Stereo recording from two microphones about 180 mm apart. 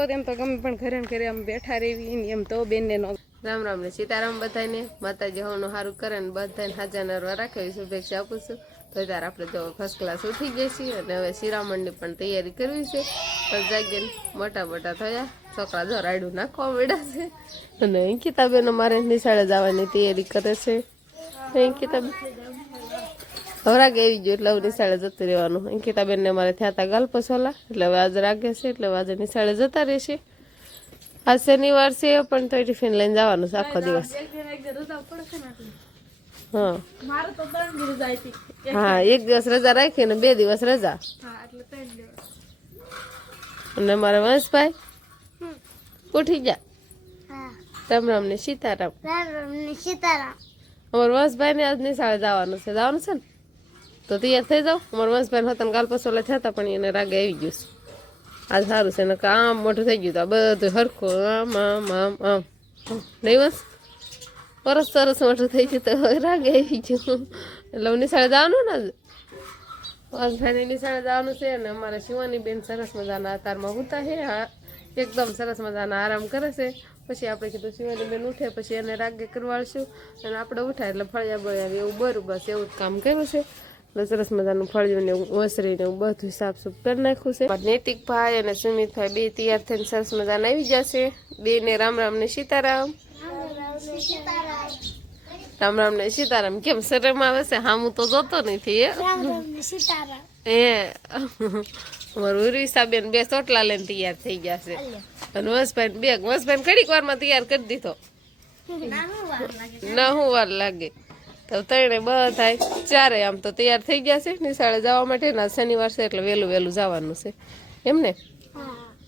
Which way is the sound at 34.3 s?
Centre (ahead or behind).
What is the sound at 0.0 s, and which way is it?
Speech, 5° right (ahead or behind).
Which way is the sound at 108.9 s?
60° left (ahead or behind).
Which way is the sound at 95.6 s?
10° left (ahead or behind).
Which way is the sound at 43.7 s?
5° left (ahead or behind).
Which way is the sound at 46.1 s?
Centre (ahead or behind).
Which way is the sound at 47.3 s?
Centre (ahead or behind).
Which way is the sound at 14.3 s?
5° right (ahead or behind).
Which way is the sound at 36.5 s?
10° left (ahead or behind).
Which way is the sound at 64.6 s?
Centre (ahead or behind).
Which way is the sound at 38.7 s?
10° left (ahead or behind).